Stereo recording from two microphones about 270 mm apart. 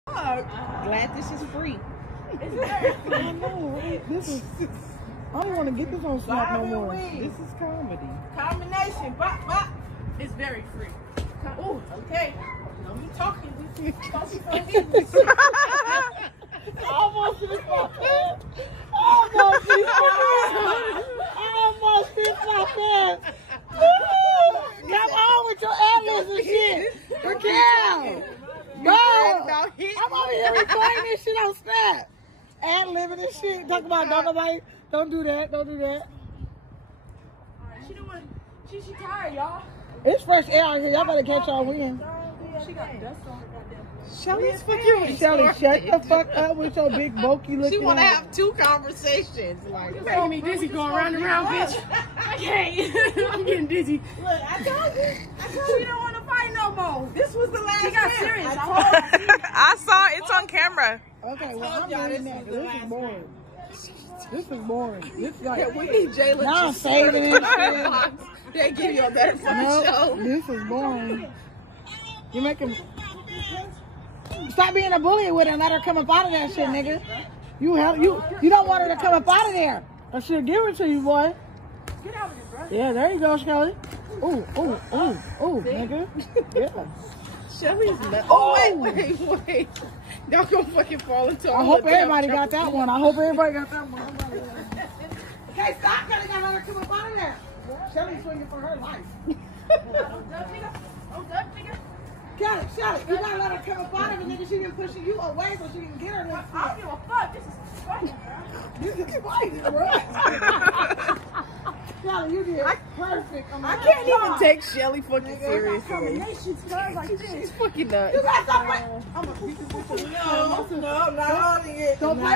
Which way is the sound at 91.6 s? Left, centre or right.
Right.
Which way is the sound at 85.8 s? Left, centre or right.
Right.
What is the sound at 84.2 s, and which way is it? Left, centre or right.
Speech, centre.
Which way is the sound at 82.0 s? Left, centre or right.
Centre.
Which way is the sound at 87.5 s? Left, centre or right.
Left.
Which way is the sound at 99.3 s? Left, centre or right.
Left.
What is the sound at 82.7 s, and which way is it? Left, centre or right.
Speech, centre.